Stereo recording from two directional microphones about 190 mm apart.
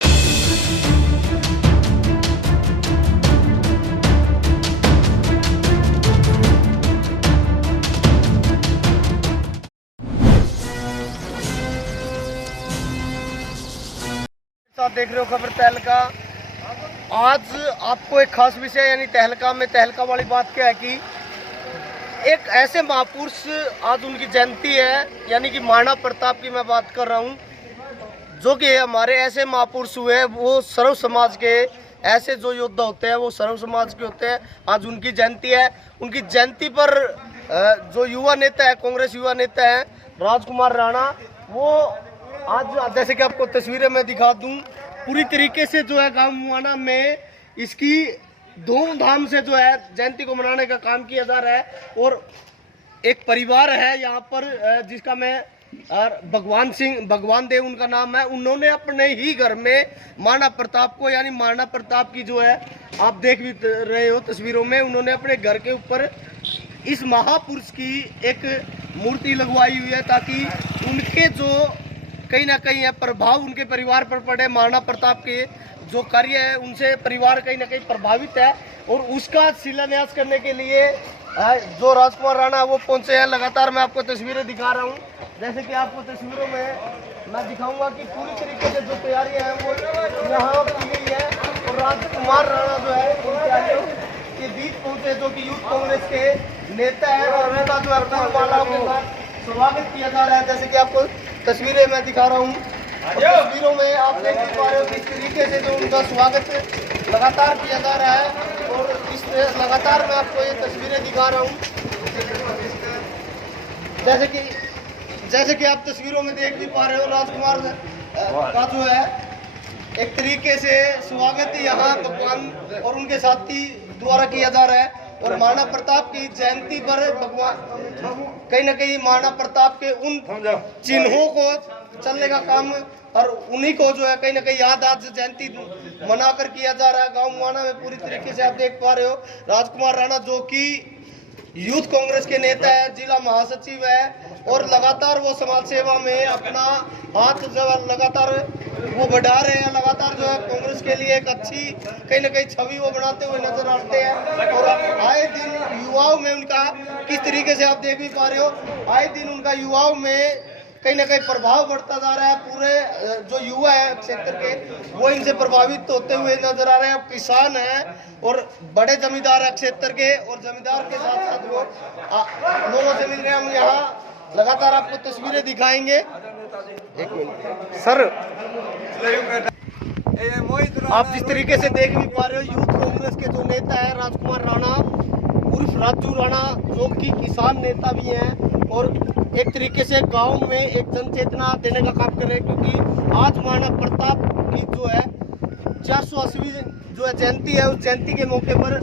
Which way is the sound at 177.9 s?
15° right (ahead or behind).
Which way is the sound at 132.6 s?
50° right (ahead or behind).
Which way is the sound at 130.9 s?
55° right (ahead or behind).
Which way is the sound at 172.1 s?
45° right (ahead or behind).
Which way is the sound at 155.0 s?
40° right (ahead or behind).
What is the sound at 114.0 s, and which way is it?
A man's voice, 35° right (ahead or behind).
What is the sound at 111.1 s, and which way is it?
Speech, 25° right (ahead or behind).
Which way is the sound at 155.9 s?
40° right (ahead or behind).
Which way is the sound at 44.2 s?
35° left (ahead or behind).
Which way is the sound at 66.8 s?
50° left (ahead or behind).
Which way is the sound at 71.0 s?
50° left (ahead or behind).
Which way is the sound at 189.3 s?
25° right (ahead or behind).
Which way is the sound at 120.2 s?
35° right (ahead or behind).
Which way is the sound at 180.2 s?
20° right (ahead or behind).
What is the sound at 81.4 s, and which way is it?
Speech, 20° left (ahead or behind).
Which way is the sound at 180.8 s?
5° right (ahead or behind).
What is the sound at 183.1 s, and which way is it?
Speech, 20° right (ahead or behind).